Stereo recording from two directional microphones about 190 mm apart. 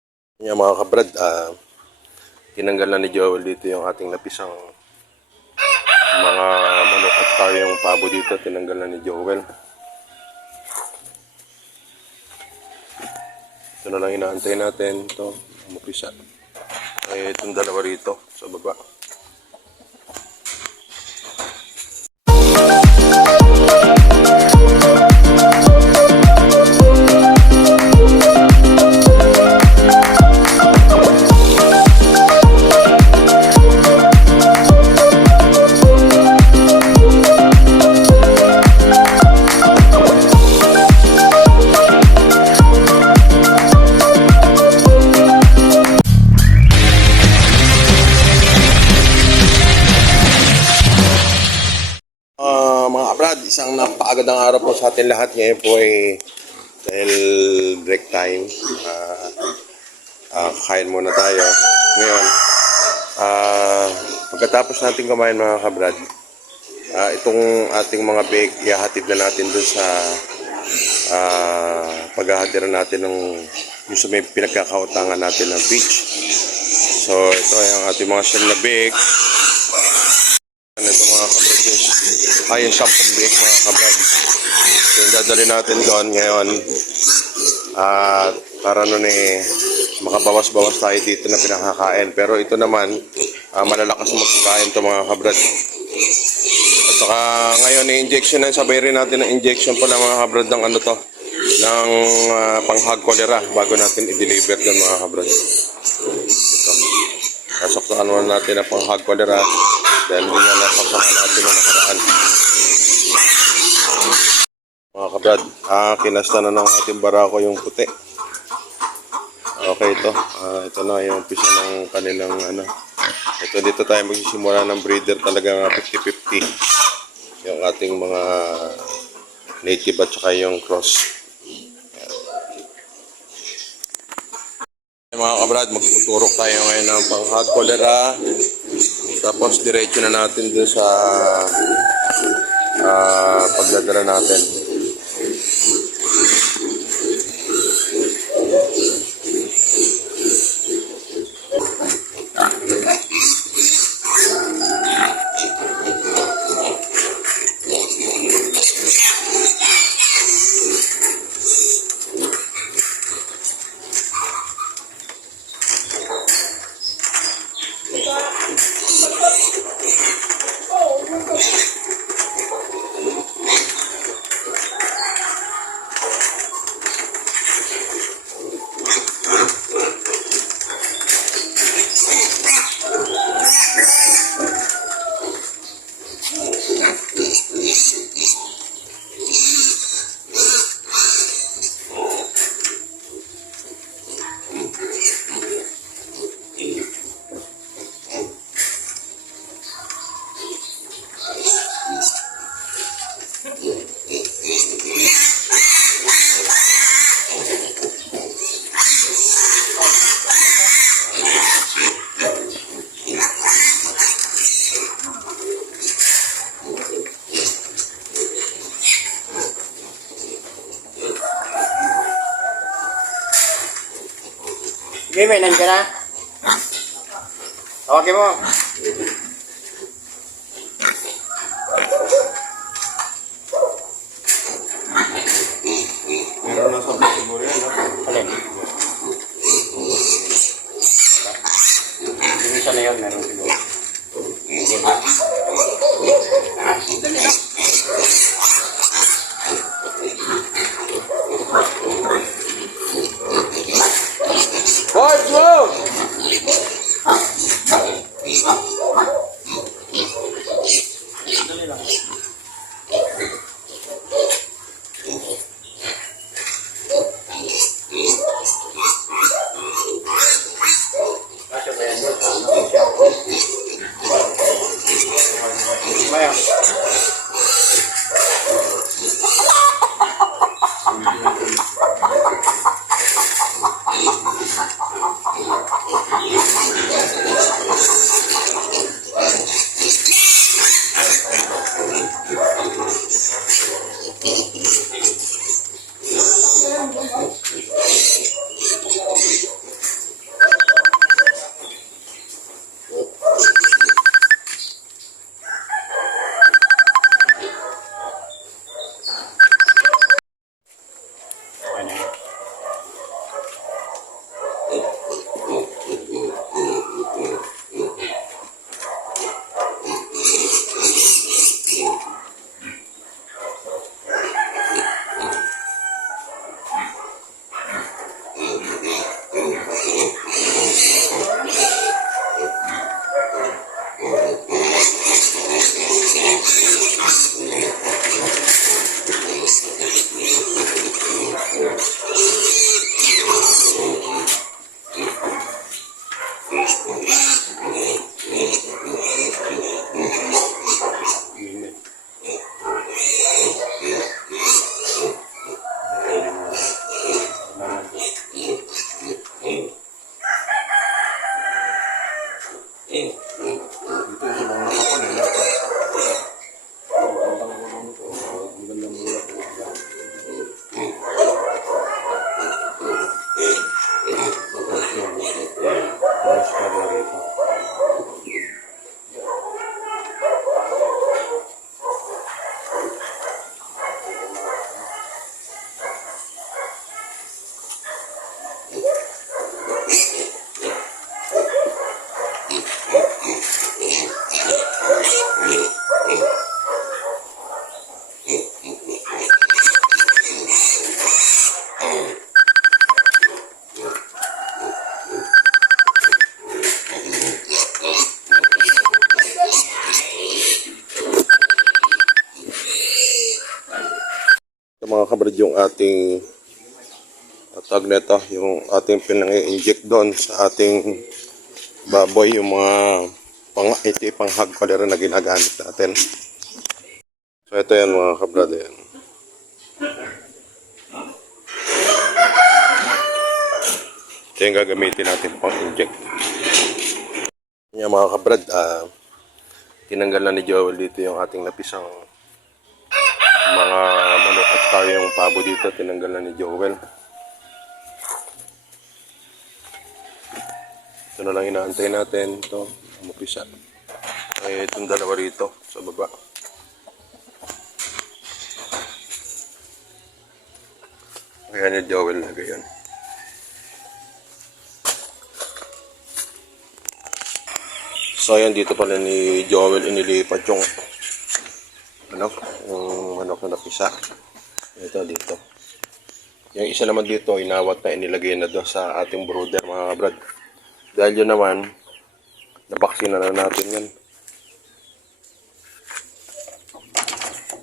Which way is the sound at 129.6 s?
5° left (ahead or behind).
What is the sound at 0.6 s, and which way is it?
Speech, centre (ahead or behind).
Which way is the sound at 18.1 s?
5° right (ahead or behind).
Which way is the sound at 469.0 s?
10° right (ahead or behind).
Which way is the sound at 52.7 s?
15° left (ahead or behind).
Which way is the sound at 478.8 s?
Centre (ahead or behind).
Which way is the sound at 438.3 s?
20° left (ahead or behind).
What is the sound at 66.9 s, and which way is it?
Speech, 15° left (ahead or behind).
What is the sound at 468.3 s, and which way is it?
Speech, 5° left (ahead or behind).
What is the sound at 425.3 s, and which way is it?
Speech, 10° left (ahead or behind).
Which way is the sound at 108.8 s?
5° left (ahead or behind).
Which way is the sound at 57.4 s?
20° left (ahead or behind).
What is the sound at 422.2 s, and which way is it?
Speech, 30° left (ahead or behind).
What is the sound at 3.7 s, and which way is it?
Speech, 5° right (ahead or behind).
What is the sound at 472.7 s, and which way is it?
Speech, 10° right (ahead or behind).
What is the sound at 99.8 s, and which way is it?
Speech, centre (ahead or behind).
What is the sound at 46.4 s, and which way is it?
Music, centre (ahead or behind).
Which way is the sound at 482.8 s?
5° left (ahead or behind).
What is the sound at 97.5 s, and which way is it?
Speech, centre (ahead or behind).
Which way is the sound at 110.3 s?
20° right (ahead or behind).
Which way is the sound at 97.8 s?
15° left (ahead or behind).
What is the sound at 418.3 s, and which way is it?
Speech, 10° left (ahead or behind).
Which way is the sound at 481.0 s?
15° left (ahead or behind).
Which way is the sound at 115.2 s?
10° left (ahead or behind).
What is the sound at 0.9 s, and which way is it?
A man's voice, 20° left (ahead or behind).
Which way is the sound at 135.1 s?
Centre (ahead or behind).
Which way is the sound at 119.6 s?
Centre (ahead or behind).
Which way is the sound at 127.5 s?
Centre (ahead or behind).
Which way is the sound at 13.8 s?
5° left (ahead or behind).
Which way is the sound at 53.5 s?
20° left (ahead or behind).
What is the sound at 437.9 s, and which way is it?
A man's voice, centre (ahead or behind).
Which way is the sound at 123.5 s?
5° left (ahead or behind).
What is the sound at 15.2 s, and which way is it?
Stir, 25° right (ahead or behind).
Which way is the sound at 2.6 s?
15° left (ahead or behind).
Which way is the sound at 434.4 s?
5° left (ahead or behind).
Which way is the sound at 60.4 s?
15° left (ahead or behind).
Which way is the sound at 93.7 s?
10° left (ahead or behind).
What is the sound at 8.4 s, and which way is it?
Speech, 10° left (ahead or behind).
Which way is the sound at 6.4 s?
5° left (ahead or behind).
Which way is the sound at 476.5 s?
5° left (ahead or behind).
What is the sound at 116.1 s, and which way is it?
Dishes, 10° left (ahead or behind).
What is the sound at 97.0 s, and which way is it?
Speech, 10° left (ahead or behind).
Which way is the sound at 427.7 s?
5° left (ahead or behind).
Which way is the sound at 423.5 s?
25° left (ahead or behind).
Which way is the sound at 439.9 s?
15° left (ahead or behind).